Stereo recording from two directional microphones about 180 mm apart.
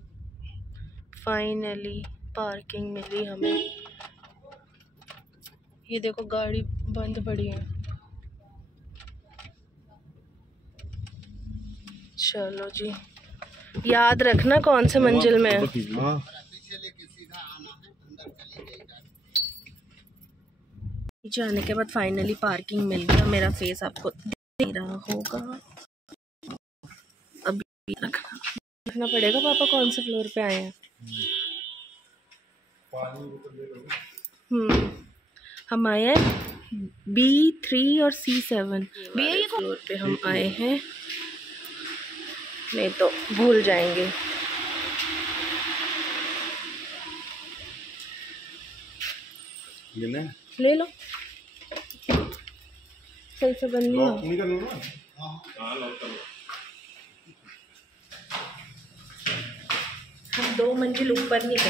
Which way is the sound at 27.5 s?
Centre (ahead or behind).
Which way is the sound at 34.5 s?
5° left (ahead or behind).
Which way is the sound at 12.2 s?
20° left (ahead or behind).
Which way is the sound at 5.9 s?
35° left (ahead or behind).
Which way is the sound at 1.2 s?
15° left (ahead or behind).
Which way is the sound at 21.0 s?
Centre (ahead or behind).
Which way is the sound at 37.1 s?
15° left (ahead or behind).